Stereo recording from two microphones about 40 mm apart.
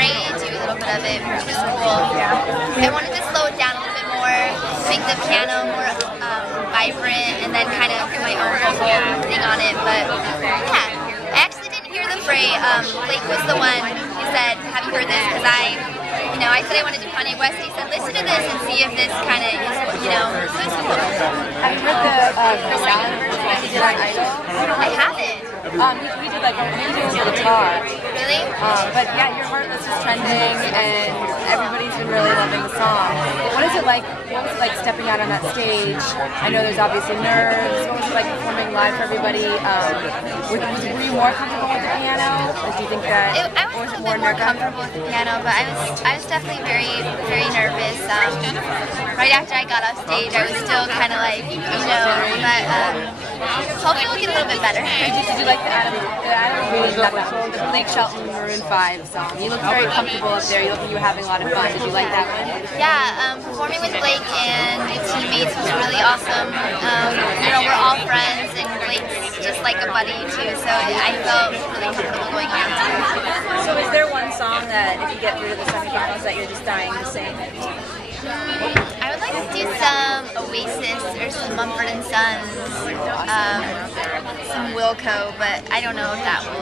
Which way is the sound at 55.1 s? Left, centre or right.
Left.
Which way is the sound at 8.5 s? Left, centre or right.
Right.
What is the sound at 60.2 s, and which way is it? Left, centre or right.
Speech, left.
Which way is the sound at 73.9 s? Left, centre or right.
Right.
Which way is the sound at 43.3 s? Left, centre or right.
Centre.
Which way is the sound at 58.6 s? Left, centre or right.
Left.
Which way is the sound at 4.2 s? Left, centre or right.
Centre.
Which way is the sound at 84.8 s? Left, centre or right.
Centre.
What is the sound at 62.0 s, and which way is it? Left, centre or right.
Speech, left.